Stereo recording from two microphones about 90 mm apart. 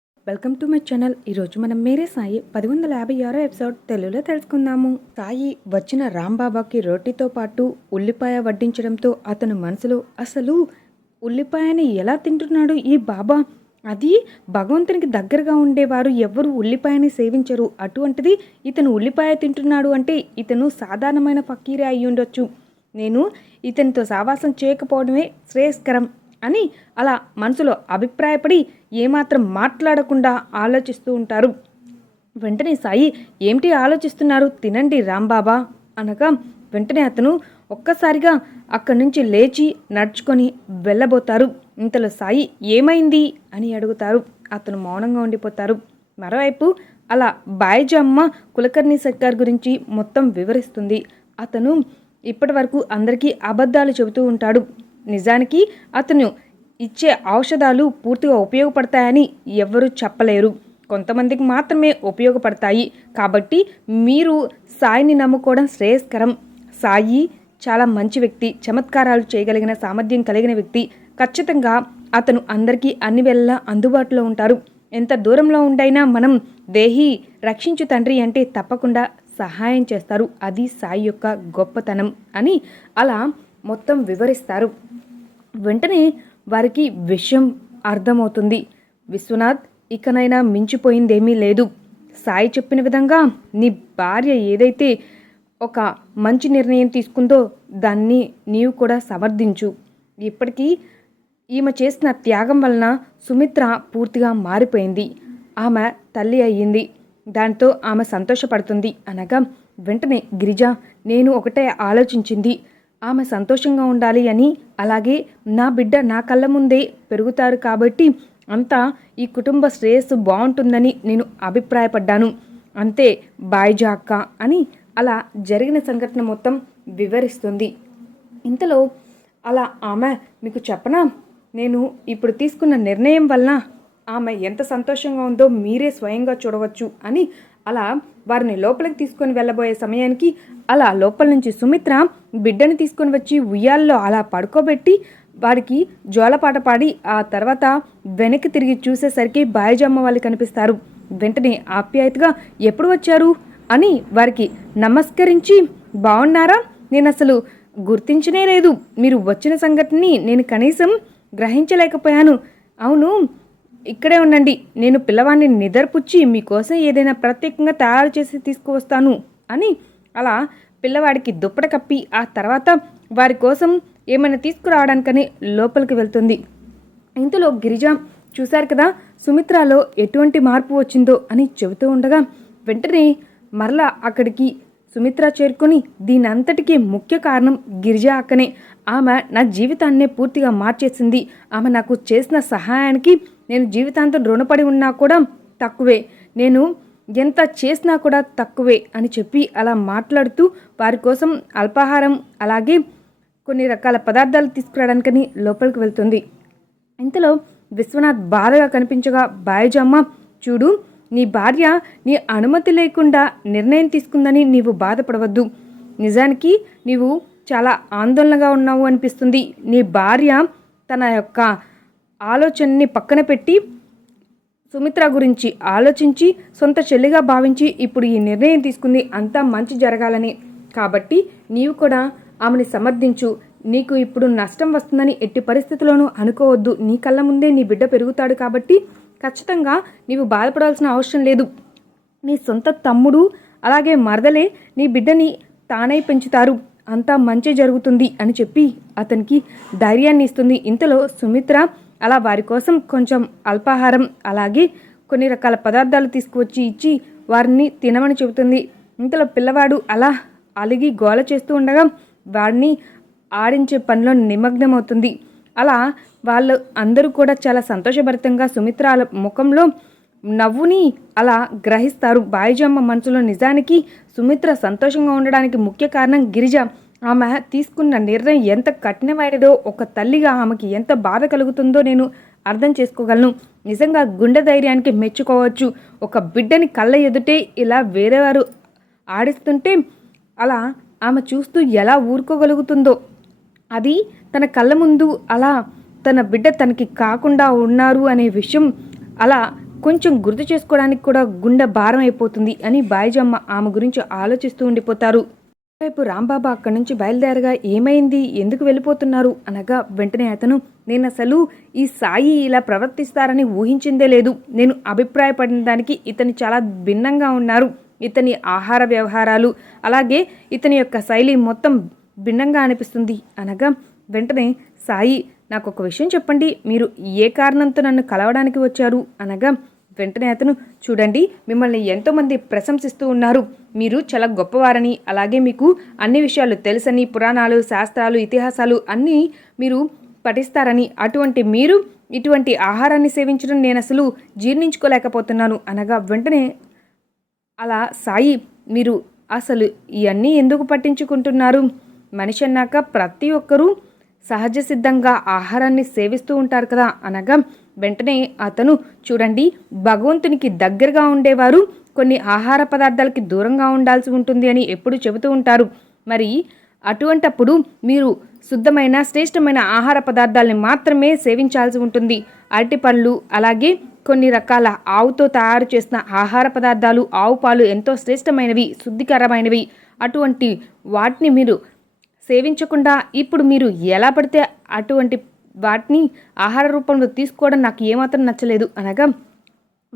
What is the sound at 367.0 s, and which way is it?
A woman's voice, 15° left (ahead or behind).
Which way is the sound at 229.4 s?
25° left (ahead or behind).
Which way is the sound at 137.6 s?
15° left (ahead or behind).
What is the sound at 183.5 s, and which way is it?
A woman's voice, 20° left (ahead or behind).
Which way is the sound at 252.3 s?
20° left (ahead or behind).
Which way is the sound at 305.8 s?
10° left (ahead or behind).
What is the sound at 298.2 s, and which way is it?
Speech, 10° left (ahead or behind).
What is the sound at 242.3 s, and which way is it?
A woman's voice, 25° left (ahead or behind).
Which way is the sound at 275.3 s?
10° left (ahead or behind).